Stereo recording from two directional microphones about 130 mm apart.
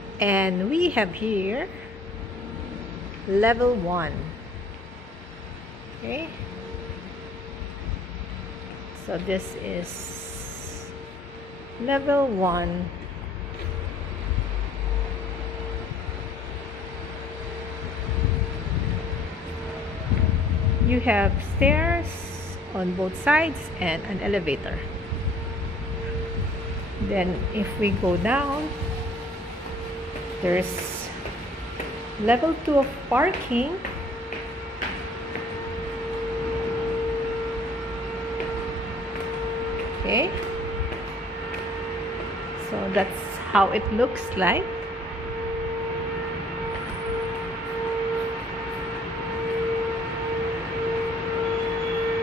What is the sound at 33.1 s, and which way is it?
Speech, 10° right (ahead or behind).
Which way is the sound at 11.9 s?
20° right (ahead or behind).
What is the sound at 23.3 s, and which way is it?
Speech, 10° right (ahead or behind).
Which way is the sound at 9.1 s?
10° right (ahead or behind).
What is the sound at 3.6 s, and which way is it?
Speech, 20° right (ahead or behind).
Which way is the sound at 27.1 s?
10° right (ahead or behind).